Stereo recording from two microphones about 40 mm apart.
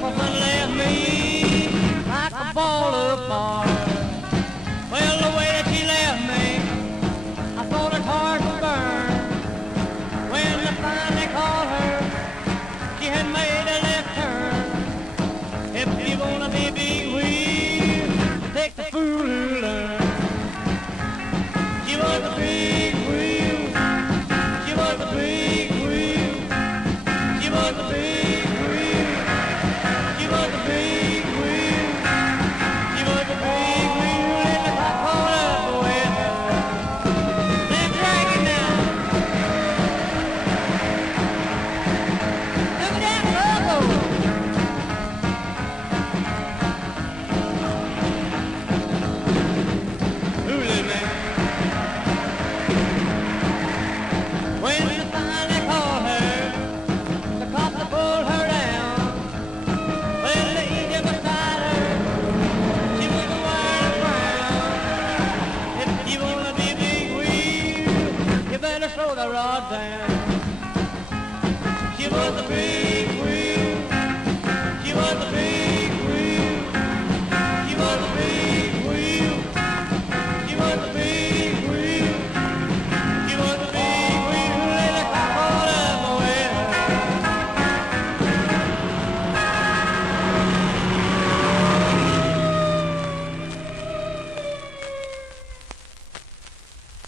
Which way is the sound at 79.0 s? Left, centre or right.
Centre.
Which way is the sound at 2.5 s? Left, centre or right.
Centre.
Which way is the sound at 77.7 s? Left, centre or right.
Right.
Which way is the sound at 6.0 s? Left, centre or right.
Centre.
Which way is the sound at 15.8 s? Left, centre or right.
Centre.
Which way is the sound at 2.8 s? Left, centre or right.
Centre.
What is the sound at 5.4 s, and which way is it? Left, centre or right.
Music, centre.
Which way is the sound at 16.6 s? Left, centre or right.
Centre.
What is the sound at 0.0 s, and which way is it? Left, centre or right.
Music, centre.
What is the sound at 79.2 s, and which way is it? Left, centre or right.
Music, right.